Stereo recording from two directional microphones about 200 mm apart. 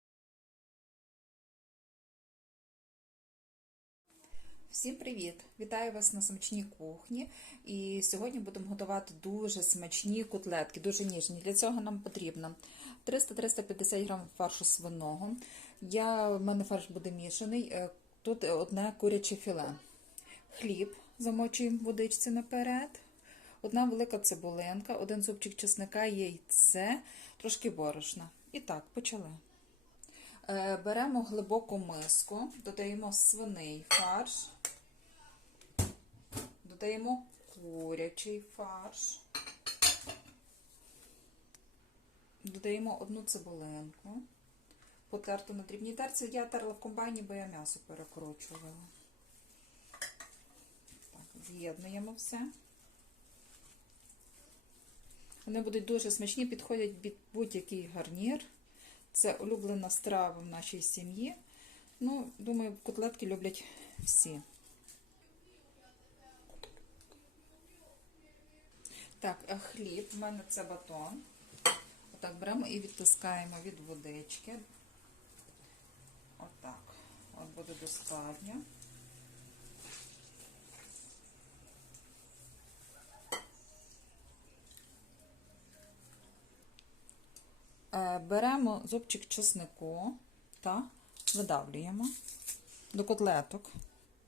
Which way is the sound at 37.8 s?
45° left (ahead or behind).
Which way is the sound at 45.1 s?
40° left (ahead or behind).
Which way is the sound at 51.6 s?
40° left (ahead or behind).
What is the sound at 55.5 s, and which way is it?
Speech, 45° left (ahead or behind).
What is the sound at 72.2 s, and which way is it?
A woman's voice, 45° left (ahead or behind).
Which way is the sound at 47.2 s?
40° left (ahead or behind).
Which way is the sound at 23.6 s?
40° left (ahead or behind).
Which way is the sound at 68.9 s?
40° left (ahead or behind).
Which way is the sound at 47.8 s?
40° left (ahead or behind).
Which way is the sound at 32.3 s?
45° left (ahead or behind).